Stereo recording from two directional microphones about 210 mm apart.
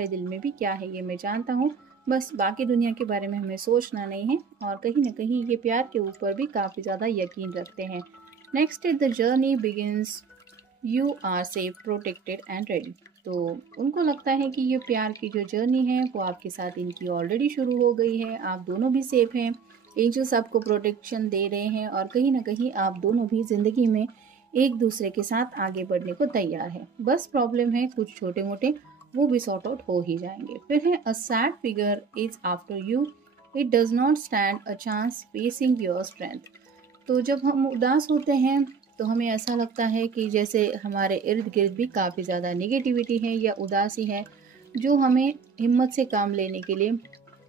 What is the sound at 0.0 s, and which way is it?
Speech, 40° right (ahead or behind).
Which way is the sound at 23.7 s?
35° right (ahead or behind).